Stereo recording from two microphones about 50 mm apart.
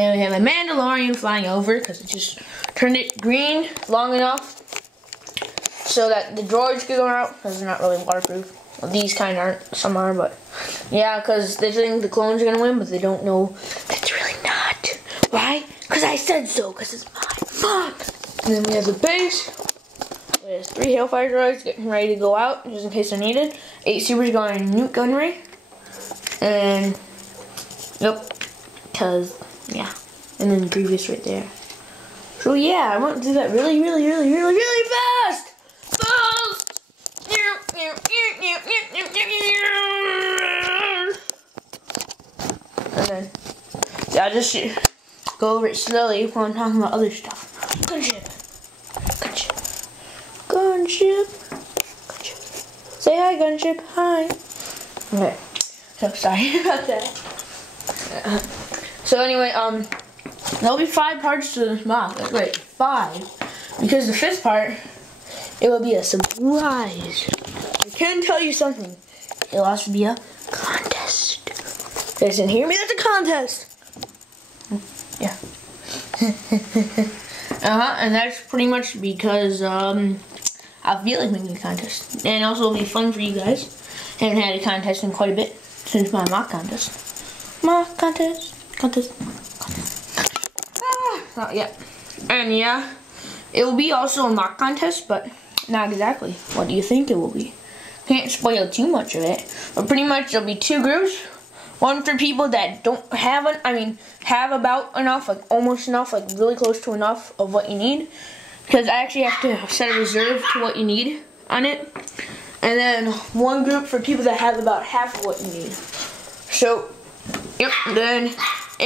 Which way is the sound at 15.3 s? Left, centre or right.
Right.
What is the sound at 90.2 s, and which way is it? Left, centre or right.
Clink, centre.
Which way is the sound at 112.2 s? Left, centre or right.
Centre.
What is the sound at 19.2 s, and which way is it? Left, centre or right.
Speech, centre.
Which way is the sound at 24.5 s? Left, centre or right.
Right.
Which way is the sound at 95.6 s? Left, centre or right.
Centre.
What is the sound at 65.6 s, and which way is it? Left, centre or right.
Speech, centre.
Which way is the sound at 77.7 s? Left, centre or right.
Centre.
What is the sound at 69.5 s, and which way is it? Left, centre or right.
Speech, centre.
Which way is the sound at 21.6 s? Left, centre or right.
Centre.